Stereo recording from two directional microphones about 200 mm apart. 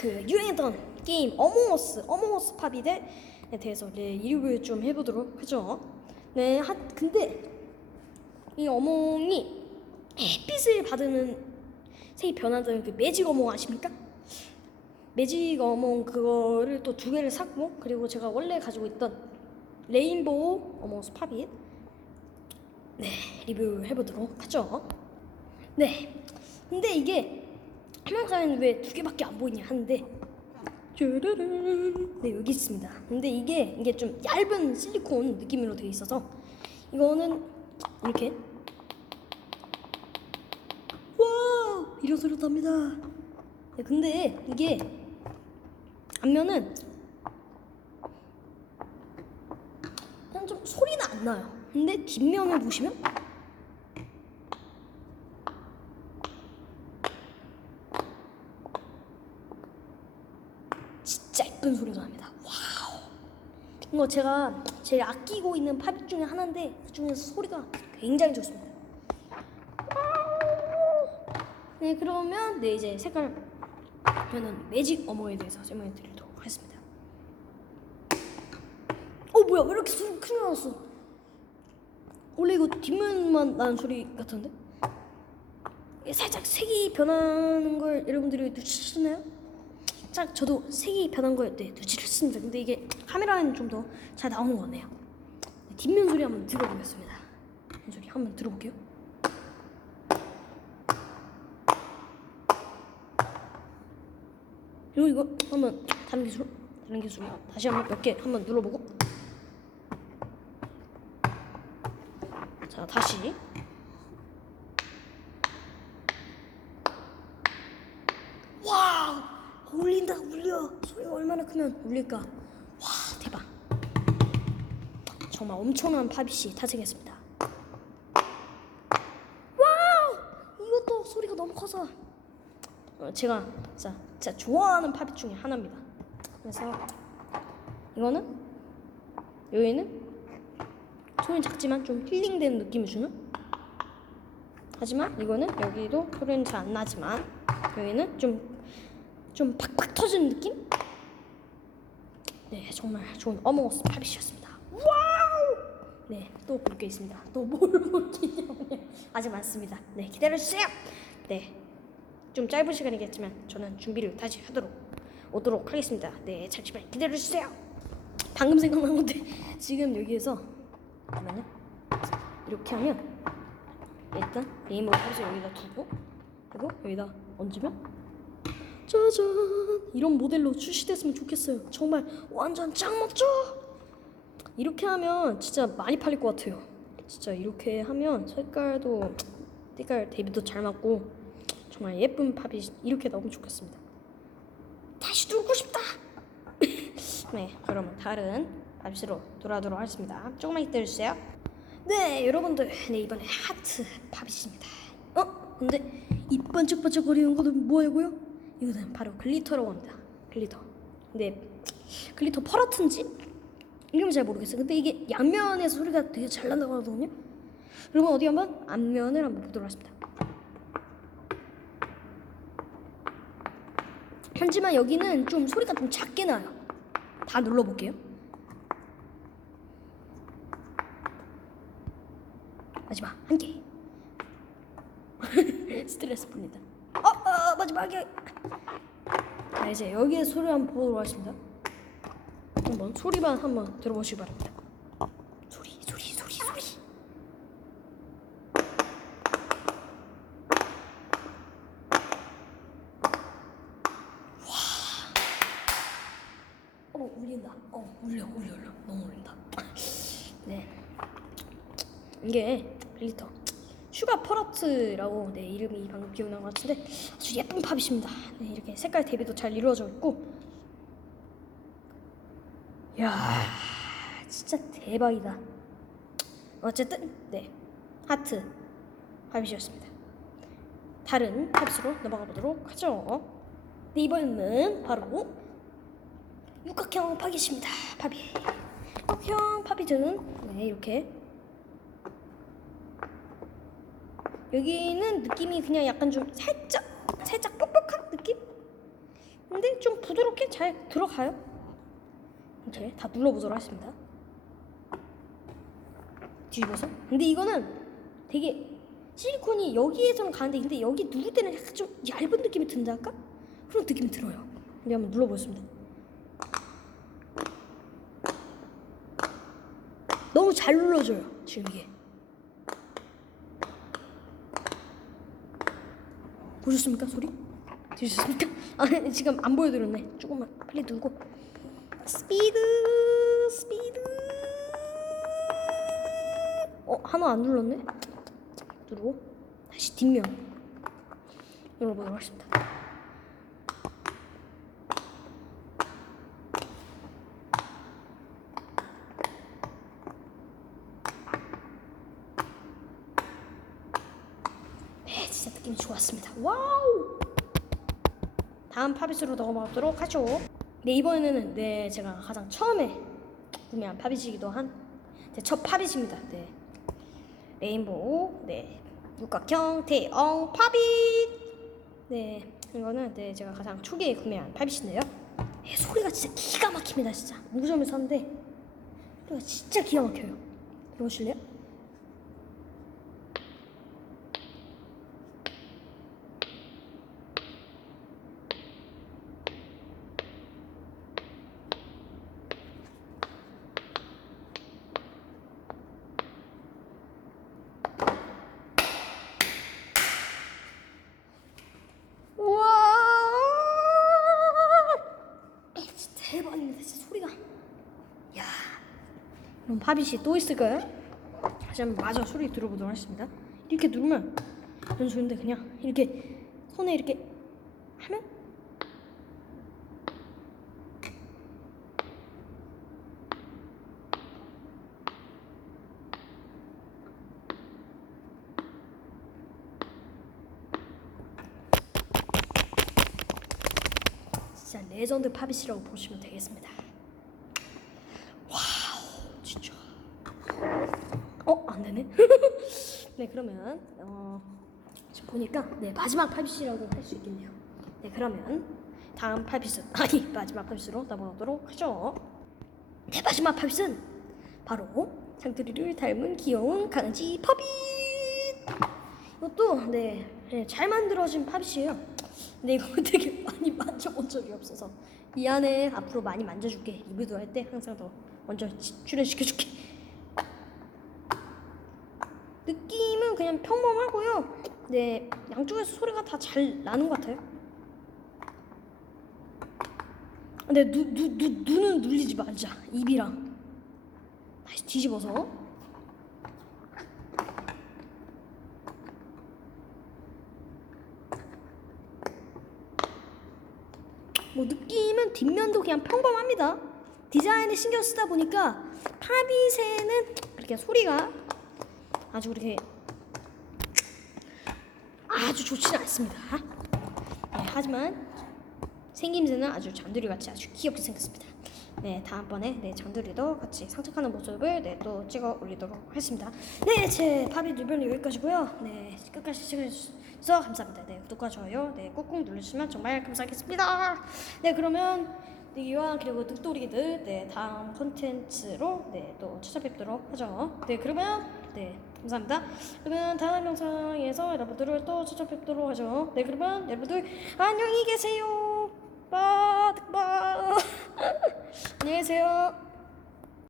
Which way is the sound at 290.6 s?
20° left (ahead or behind).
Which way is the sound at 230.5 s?
5° left (ahead or behind).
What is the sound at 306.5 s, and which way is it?
A woman's voice, 5° left (ahead or behind).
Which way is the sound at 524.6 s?
5° right (ahead or behind).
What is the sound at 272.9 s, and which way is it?
Sigh, centre (ahead or behind).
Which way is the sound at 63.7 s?
5° right (ahead or behind).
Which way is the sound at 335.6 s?
5° right (ahead or behind).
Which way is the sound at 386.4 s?
15° left (ahead or behind).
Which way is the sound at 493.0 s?
Centre (ahead or behind).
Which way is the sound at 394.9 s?
25° left (ahead or behind).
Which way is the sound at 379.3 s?
20° right (ahead or behind).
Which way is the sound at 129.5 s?
10° left (ahead or behind).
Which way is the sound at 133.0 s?
Centre (ahead or behind).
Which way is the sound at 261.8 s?
Centre (ahead or behind).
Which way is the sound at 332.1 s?
Centre (ahead or behind).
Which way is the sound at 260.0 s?
5° left (ahead or behind).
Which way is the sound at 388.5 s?
25° left (ahead or behind).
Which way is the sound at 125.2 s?
10° left (ahead or behind).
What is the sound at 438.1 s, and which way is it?
Whispering, centre (ahead or behind).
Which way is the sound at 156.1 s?
10° right (ahead or behind).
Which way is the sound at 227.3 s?
10° left (ahead or behind).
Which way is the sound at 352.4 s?
10° left (ahead or behind).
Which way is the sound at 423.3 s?
20° left (ahead or behind).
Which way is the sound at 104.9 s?
5° left (ahead or behind).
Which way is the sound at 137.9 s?
Centre (ahead or behind).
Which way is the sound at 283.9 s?
5° right (ahead or behind).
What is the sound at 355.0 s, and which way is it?
A woman's voice, 10° right (ahead or behind).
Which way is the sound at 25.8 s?
5° right (ahead or behind).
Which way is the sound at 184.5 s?
Centre (ahead or behind).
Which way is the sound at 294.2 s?
5° left (ahead or behind).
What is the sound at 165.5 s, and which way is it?
A woman's voice, 5° right (ahead or behind).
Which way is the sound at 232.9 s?
Centre (ahead or behind).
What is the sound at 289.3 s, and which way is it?
A woman's voice, 10° right (ahead or behind).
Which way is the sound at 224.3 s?
10° left (ahead or behind).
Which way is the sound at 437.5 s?
5° right (ahead or behind).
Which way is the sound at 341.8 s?
5° right (ahead or behind).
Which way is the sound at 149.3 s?
5° left (ahead or behind).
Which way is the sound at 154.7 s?
5° right (ahead or behind).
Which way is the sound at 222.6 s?
Centre (ahead or behind).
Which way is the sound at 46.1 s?
5° left (ahead or behind).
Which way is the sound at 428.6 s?
20° left (ahead or behind).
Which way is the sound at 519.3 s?
10° right (ahead or behind).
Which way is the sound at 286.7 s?
Centre (ahead or behind).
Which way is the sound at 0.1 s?
Centre (ahead or behind).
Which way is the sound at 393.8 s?
30° left (ahead or behind).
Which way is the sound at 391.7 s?
20° left (ahead or behind).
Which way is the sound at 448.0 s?
10° right (ahead or behind).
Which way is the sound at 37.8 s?
Centre (ahead or behind).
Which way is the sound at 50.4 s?
5° left (ahead or behind).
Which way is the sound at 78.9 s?
Centre (ahead or behind).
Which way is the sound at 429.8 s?
20° left (ahead or behind).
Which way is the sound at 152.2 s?
Centre (ahead or behind).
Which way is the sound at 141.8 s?
Centre (ahead or behind).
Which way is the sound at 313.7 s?
15° left (ahead or behind).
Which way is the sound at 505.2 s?
5° right (ahead or behind).